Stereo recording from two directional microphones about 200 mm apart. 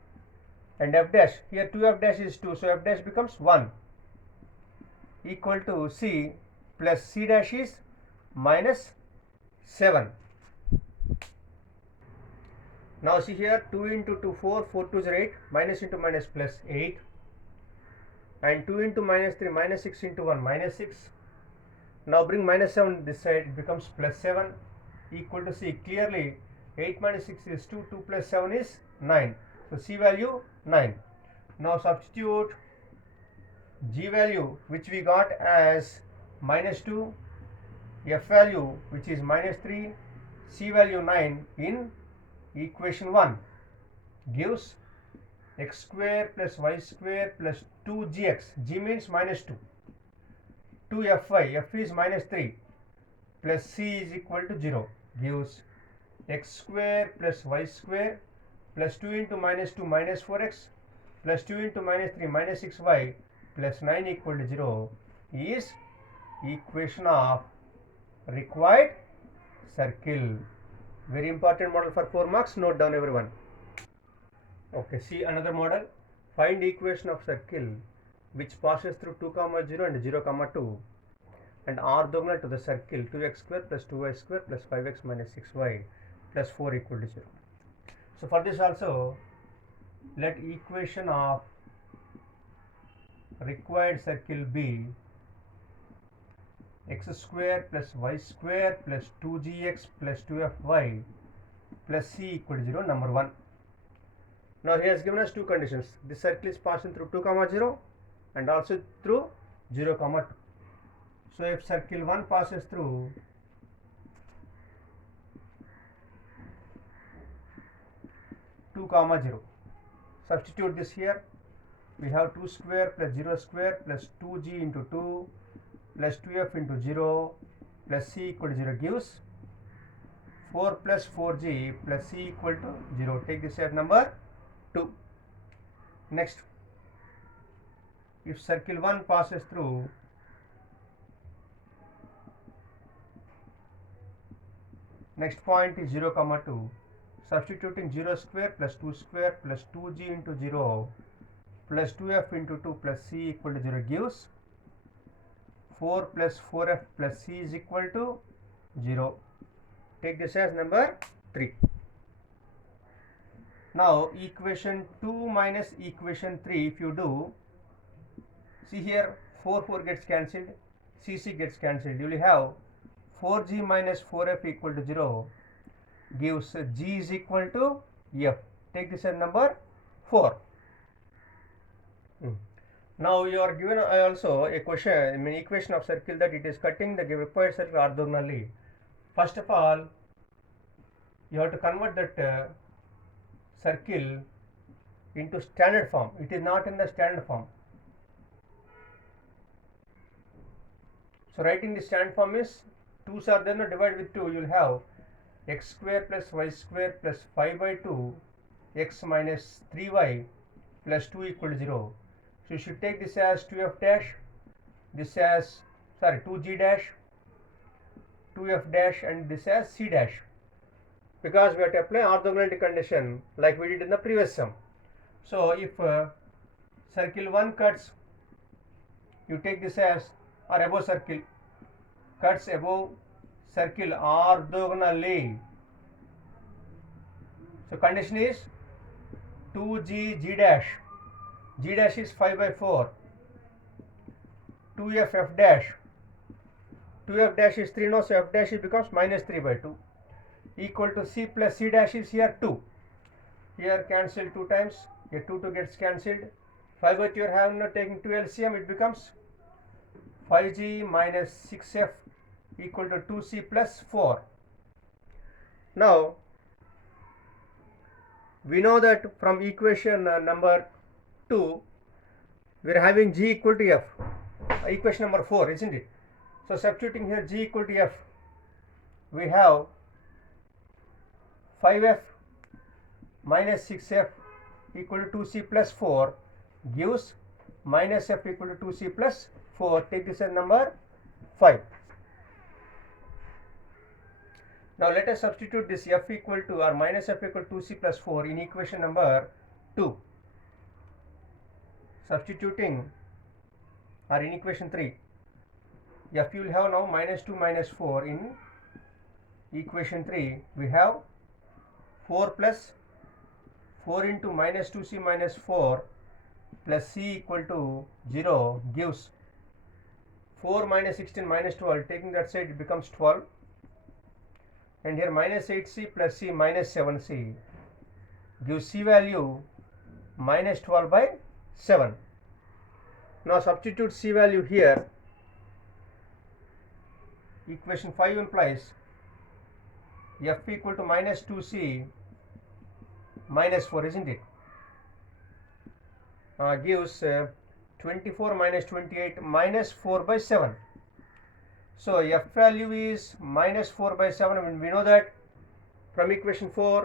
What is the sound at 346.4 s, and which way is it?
A man's voice, 55° left (ahead or behind).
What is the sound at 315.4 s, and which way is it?
Speech, 50° left (ahead or behind).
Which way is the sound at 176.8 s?
45° left (ahead or behind).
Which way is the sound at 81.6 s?
50° left (ahead or behind).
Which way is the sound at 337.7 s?
30° left (ahead or behind).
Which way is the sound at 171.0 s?
50° left (ahead or behind).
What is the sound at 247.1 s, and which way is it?
Speech, 45° left (ahead or behind).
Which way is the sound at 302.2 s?
50° left (ahead or behind).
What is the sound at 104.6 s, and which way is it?
Speech, 50° left (ahead or behind).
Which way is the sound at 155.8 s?
50° left (ahead or behind).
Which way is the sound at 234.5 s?
40° left (ahead or behind).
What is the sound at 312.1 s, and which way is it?
Speech, 50° left (ahead or behind).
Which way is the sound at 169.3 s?
50° left (ahead or behind).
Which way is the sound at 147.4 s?
50° left (ahead or behind).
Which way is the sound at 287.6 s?
40° left (ahead or behind).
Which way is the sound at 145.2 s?
45° left (ahead or behind).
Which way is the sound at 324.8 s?
50° left (ahead or behind).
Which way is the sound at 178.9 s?
20° left (ahead or behind).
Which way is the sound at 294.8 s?
50° left (ahead or behind).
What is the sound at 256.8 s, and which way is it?
Speech, 50° left (ahead or behind).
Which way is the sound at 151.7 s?
50° left (ahead or behind).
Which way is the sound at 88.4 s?
50° left (ahead or behind).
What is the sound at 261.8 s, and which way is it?
Speech, 40° left (ahead or behind).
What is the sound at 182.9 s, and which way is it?
Speech, 30° left (ahead or behind).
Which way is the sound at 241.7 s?
45° left (ahead or behind).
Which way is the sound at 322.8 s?
45° left (ahead or behind).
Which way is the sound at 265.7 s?
55° left (ahead or behind).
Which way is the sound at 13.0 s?
55° left (ahead or behind).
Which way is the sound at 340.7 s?
50° left (ahead or behind).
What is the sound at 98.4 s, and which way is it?
Speech, 45° left (ahead or behind).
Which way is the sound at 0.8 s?
50° left (ahead or behind).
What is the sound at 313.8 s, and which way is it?
Speech, 50° left (ahead or behind).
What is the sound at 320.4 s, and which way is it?
Speech, 50° left (ahead or behind).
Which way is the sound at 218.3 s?
40° left (ahead or behind).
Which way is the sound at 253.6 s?
25° left (ahead or behind).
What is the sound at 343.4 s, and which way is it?
A man's voice, 50° left (ahead or behind).